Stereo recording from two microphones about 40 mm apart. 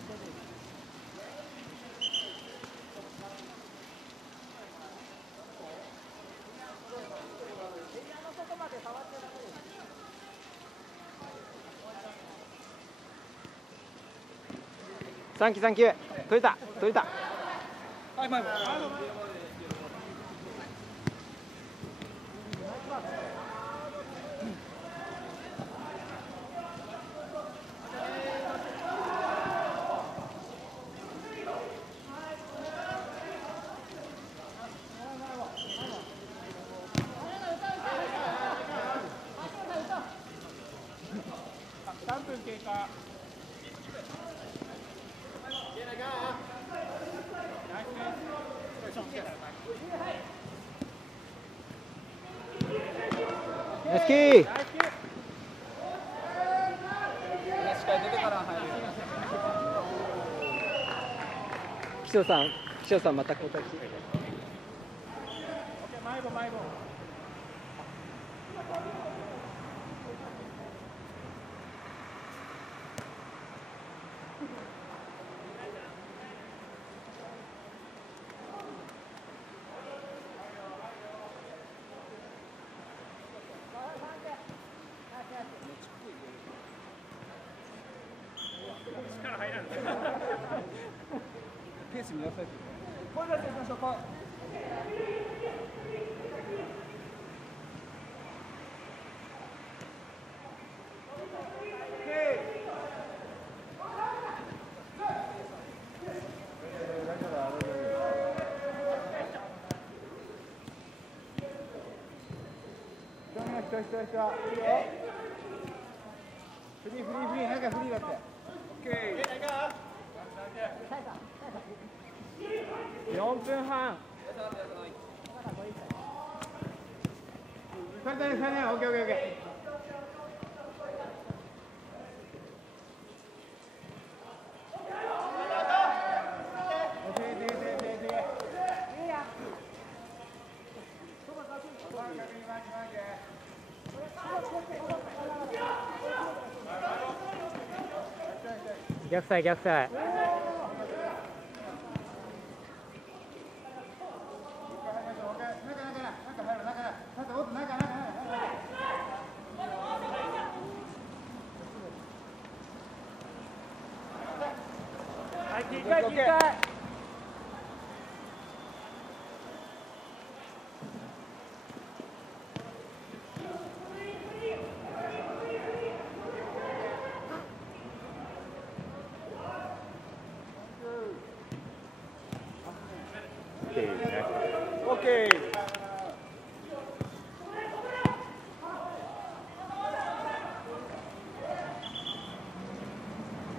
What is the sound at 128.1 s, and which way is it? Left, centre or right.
A man's voice, right.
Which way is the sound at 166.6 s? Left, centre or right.
Left.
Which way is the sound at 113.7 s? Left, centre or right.
Centre.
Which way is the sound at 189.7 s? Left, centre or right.
Centre.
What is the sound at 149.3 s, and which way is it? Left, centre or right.
Speech, centre.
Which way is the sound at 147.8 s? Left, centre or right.
Centre.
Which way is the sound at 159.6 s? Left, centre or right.
Centre.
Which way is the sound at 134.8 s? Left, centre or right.
Centre.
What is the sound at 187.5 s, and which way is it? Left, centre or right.
Basketball bounce, centre.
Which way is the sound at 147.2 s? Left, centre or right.
Centre.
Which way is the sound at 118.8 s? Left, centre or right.
Left.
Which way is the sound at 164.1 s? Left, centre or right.
Centre.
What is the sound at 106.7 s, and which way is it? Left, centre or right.
Clip-clop, centre.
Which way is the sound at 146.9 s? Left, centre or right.
Centre.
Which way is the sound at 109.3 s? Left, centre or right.
Centre.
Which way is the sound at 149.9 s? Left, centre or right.
Centre.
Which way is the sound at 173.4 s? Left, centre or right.
Centre.